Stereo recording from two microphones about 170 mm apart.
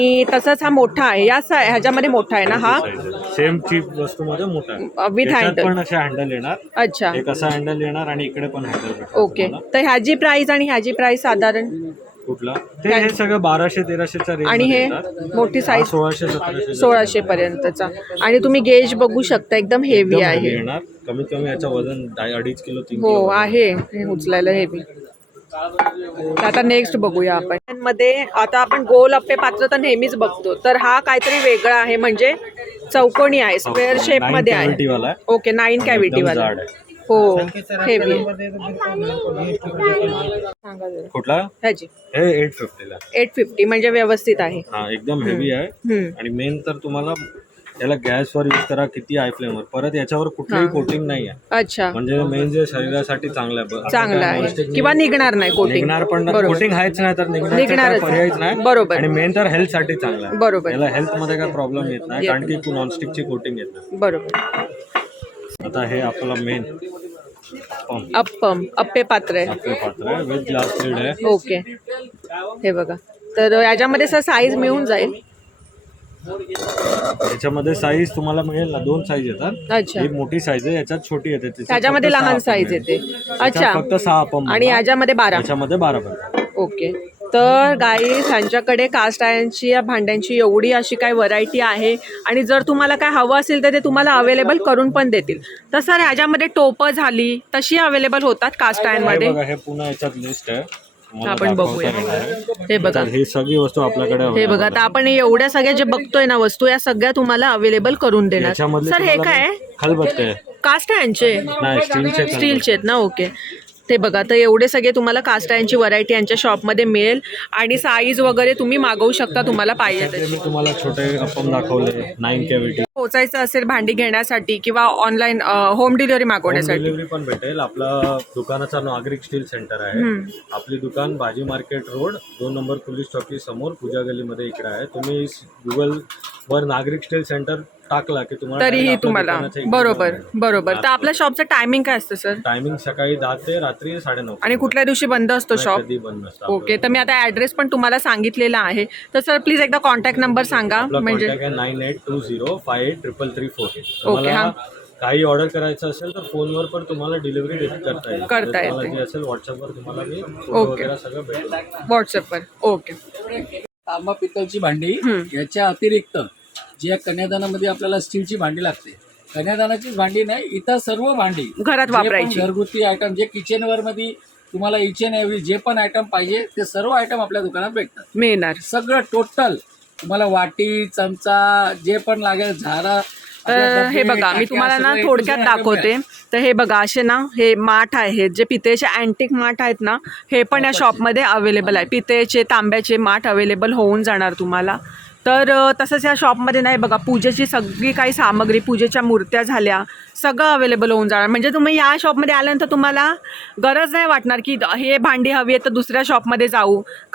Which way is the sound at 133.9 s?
25° left (ahead or behind).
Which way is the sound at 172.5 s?
25° left (ahead or behind).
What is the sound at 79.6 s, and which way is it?
Speech, 5° right (ahead or behind).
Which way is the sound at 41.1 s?
10° left (ahead or behind).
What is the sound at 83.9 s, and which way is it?
A man's voice, 10° left (ahead or behind).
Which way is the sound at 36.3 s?
15° left (ahead or behind).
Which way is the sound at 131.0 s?
25° left (ahead or behind).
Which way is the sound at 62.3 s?
10° left (ahead or behind).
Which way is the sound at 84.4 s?
10° right (ahead or behind).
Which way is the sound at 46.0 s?
Centre (ahead or behind).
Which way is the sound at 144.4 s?
5° left (ahead or behind).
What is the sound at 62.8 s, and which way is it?
Cutlery, 5° left (ahead or behind).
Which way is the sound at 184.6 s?
10° right (ahead or behind).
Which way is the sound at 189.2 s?
15° right (ahead or behind).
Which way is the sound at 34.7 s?
15° left (ahead or behind).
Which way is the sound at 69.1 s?
5° right (ahead or behind).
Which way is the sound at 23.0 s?
5° right (ahead or behind).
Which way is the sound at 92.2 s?
5° right (ahead or behind).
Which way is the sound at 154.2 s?
5° left (ahead or behind).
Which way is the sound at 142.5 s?
25° left (ahead or behind).